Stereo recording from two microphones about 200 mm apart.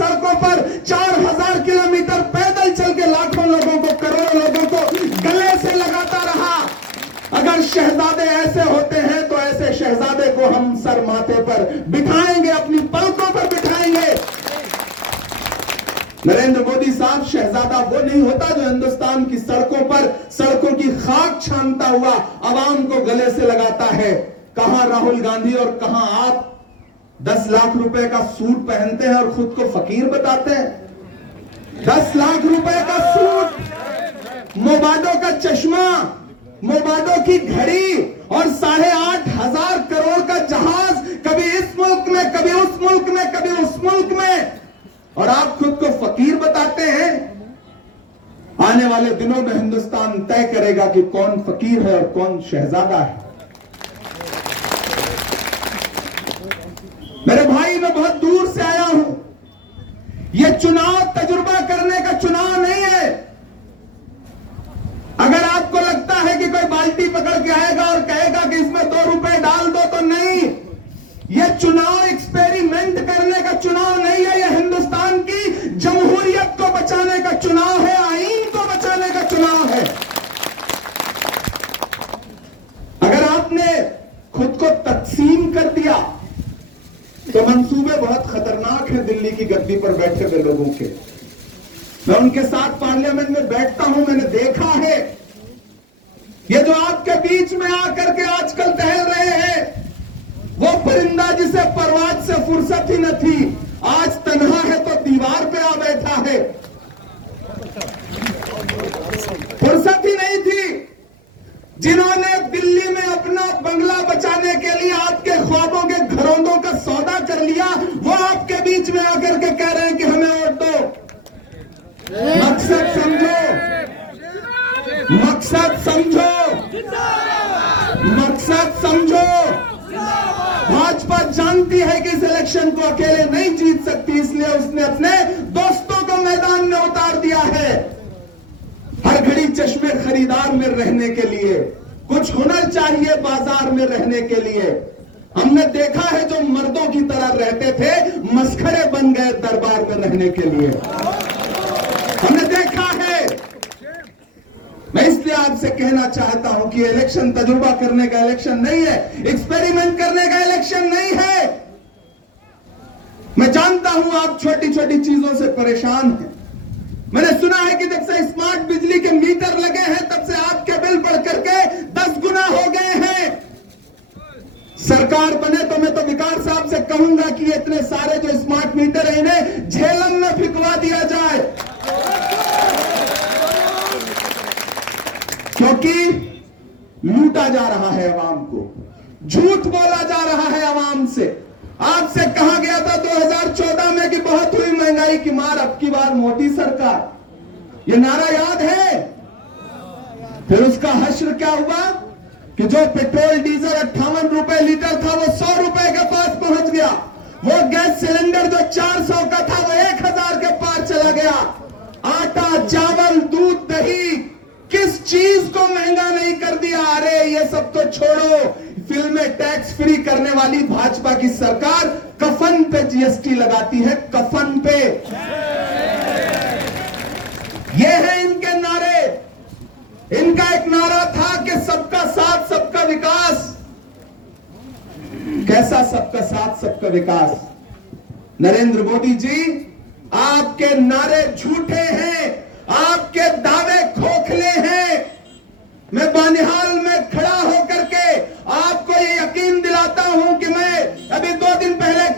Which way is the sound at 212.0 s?
45° right (ahead or behind).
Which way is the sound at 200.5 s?
45° right (ahead or behind).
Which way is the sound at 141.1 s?
45° right (ahead or behind).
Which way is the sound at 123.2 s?
45° right (ahead or behind).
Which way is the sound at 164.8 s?
55° left (ahead or behind).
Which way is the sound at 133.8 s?
45° right (ahead or behind).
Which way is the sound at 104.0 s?
45° right (ahead or behind).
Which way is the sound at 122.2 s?
20° right (ahead or behind).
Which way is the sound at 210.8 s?
45° right (ahead or behind).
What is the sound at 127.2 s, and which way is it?
Crowd, 60° left (ahead or behind).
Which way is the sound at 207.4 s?
45° right (ahead or behind).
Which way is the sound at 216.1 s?
45° right (ahead or behind).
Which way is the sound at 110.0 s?
40° right (ahead or behind).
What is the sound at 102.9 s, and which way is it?
A man's voice, 45° right (ahead or behind).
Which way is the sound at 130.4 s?
60° left (ahead or behind).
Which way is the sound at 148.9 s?
40° right (ahead or behind).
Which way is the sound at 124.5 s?
60° left (ahead or behind).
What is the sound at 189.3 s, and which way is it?
A man's voice, 45° right (ahead or behind).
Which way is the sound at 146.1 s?
40° right (ahead or behind).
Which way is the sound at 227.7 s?
45° right (ahead or behind).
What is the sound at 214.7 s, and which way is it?
Music, 40° right (ahead or behind).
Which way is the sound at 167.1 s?
45° right (ahead or behind).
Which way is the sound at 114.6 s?
40° right (ahead or behind).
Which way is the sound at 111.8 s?
40° right (ahead or behind).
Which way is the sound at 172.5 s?
45° right (ahead or behind).